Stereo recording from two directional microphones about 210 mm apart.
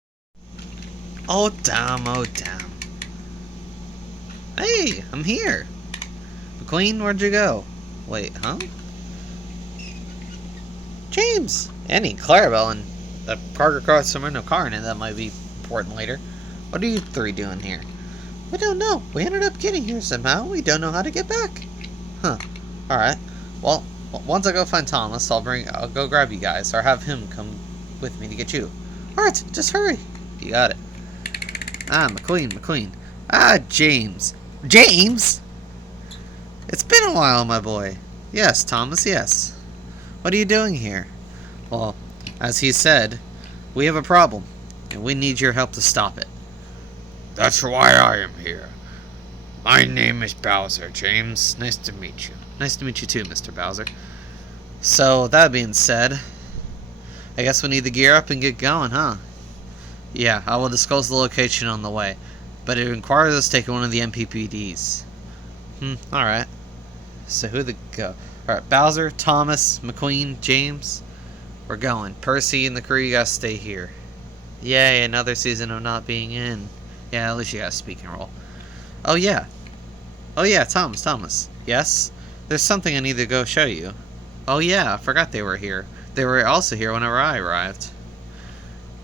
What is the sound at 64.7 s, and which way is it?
Speech, 15° left (ahead or behind).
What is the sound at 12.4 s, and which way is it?
Speech, 5° right (ahead or behind).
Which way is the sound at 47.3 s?
10° right (ahead or behind).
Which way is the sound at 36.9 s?
5° right (ahead or behind).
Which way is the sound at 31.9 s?
15° right (ahead or behind).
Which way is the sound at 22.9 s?
10° right (ahead or behind).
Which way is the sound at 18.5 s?
5° right (ahead or behind).